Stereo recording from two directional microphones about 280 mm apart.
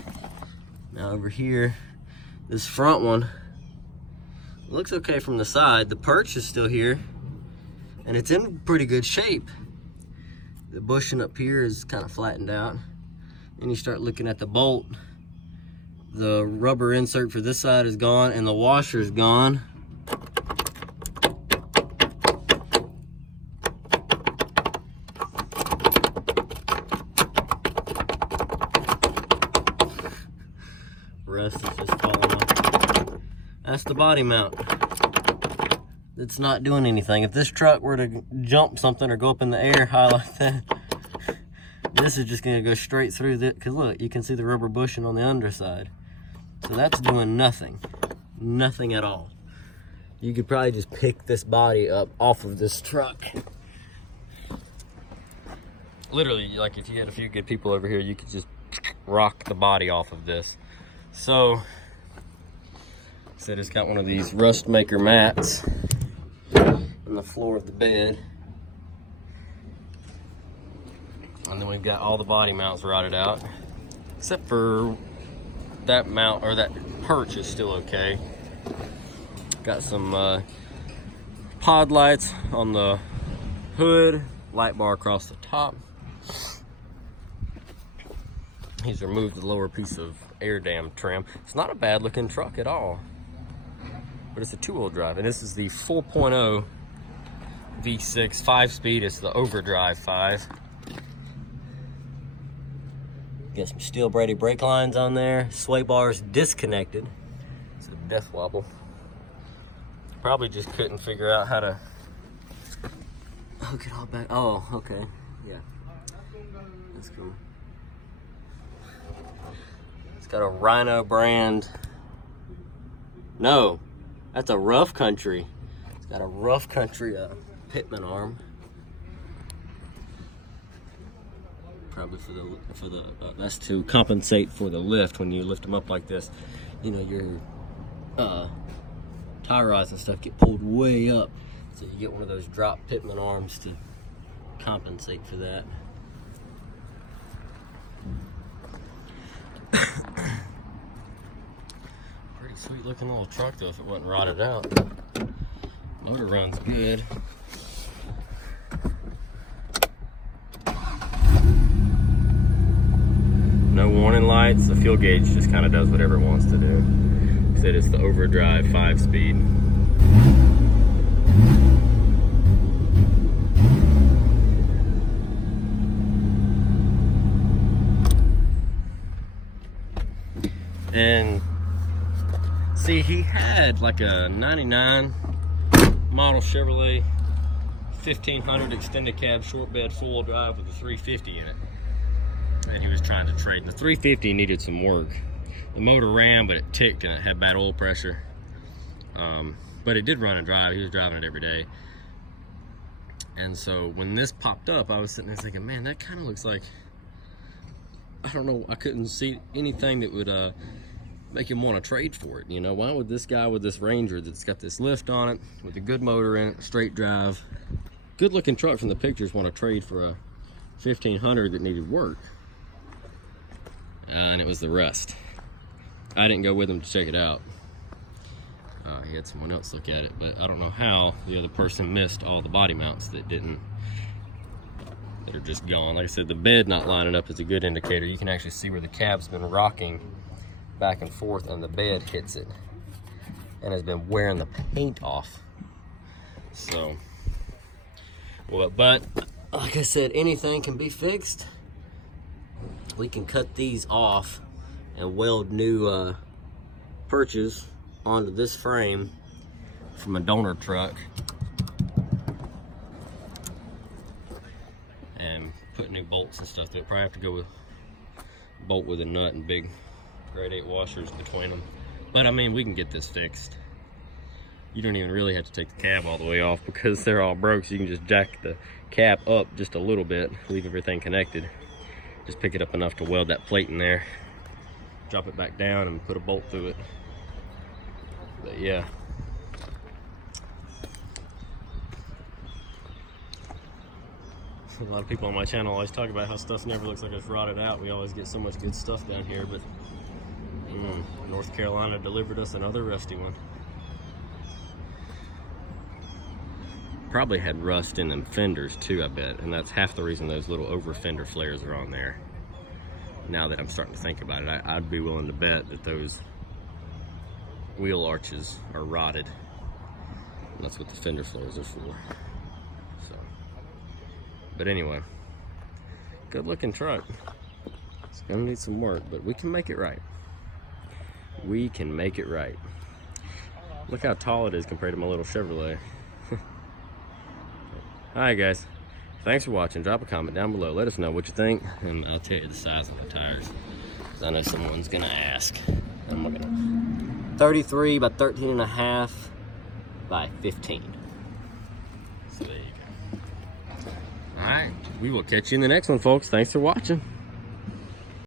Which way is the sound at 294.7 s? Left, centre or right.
Centre.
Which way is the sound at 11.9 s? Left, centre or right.
Centre.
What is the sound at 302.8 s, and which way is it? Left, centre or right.
Speech, centre.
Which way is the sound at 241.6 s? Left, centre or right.
Left.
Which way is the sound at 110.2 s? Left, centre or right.
Centre.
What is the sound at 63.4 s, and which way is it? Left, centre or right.
Speech, right.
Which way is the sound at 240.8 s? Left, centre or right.
Centre.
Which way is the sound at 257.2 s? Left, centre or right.
Right.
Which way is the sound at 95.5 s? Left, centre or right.
Centre.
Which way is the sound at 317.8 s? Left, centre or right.
Centre.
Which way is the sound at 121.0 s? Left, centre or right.
Right.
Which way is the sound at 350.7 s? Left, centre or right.
Right.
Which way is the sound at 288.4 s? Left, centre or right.
Centre.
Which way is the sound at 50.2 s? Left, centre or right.
Centre.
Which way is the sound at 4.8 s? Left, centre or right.
Centre.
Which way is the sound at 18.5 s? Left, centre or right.
Centre.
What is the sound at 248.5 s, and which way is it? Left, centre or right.
Speech, right.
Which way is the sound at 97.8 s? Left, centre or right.
Centre.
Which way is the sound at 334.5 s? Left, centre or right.
Centre.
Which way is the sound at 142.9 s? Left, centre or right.
Centre.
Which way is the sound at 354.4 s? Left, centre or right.
Centre.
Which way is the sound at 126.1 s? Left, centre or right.
Right.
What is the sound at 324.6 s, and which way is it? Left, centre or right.
Speech, centre.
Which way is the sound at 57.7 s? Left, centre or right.
Centre.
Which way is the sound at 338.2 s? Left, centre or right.
Centre.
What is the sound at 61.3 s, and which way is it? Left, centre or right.
Speech, centre.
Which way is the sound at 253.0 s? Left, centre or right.
Centre.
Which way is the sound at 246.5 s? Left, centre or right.
Centre.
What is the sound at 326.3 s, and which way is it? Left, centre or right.
Speech, centre.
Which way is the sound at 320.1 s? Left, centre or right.
Centre.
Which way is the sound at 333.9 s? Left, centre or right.
Centre.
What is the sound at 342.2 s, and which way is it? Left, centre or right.
Speech, right.